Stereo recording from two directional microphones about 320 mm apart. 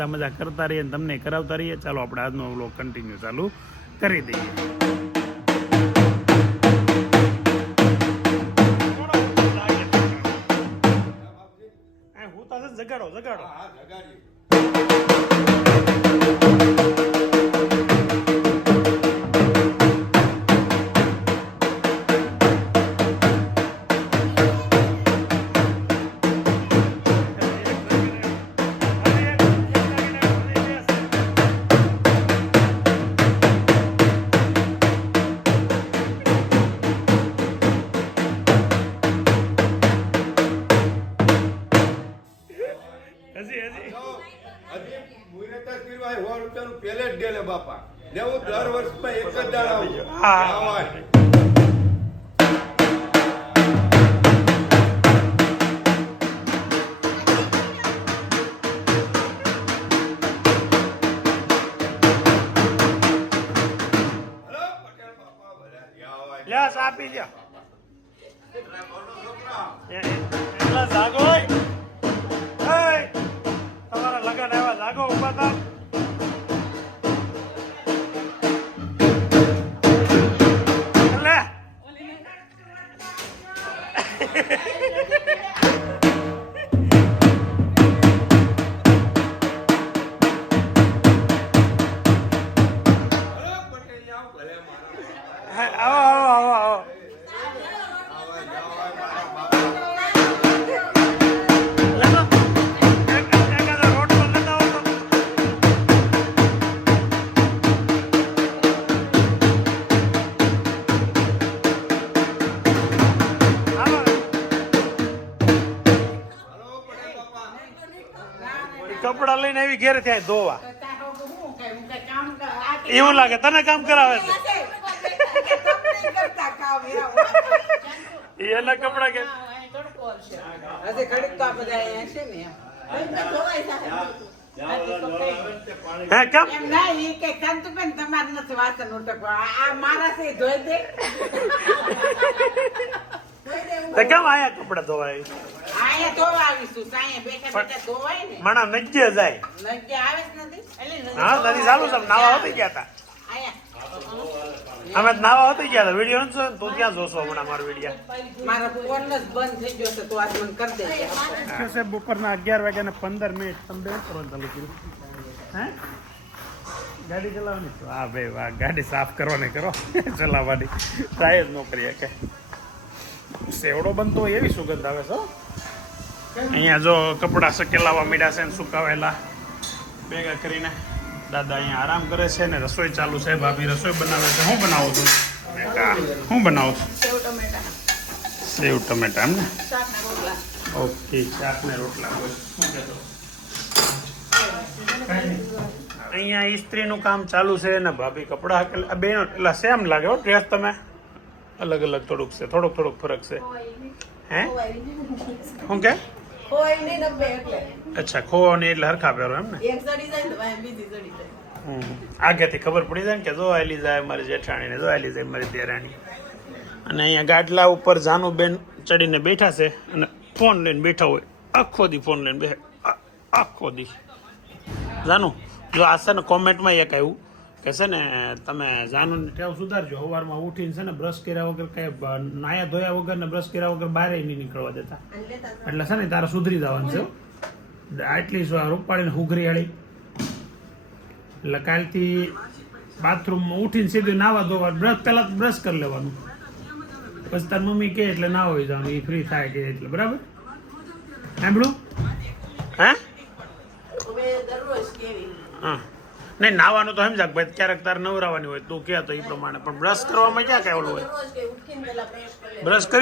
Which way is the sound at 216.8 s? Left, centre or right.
Centre.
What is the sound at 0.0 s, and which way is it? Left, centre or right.
Speech, centre.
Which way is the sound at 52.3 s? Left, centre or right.
Centre.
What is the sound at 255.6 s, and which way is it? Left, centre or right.
A man's voice, centre.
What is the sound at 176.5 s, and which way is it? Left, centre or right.
Speech, centre.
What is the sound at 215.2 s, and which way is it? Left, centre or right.
A man's voice, centre.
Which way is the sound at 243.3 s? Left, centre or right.
Left.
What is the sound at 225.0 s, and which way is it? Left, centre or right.
Speech, centre.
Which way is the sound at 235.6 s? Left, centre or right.
Left.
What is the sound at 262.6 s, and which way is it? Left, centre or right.
Speech, centre.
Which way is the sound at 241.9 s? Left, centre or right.
Centre.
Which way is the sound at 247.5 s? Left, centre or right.
Centre.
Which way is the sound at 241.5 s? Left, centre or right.
Left.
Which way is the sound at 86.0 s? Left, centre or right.
Centre.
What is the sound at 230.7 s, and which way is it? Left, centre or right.
Speech, left.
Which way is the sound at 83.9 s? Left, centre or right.
Centre.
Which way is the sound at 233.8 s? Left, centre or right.
Centre.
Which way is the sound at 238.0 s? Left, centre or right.
Left.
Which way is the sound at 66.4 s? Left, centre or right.
Centre.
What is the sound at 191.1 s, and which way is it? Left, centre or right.
Speech, right.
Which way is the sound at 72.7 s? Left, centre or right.
Centre.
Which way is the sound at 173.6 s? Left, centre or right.
Centre.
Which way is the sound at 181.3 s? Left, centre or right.
Centre.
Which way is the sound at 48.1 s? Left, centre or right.
Centre.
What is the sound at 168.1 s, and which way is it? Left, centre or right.
Speech, centre.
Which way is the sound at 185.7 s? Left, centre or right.
Centre.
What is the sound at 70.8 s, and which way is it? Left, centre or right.
Speech, centre.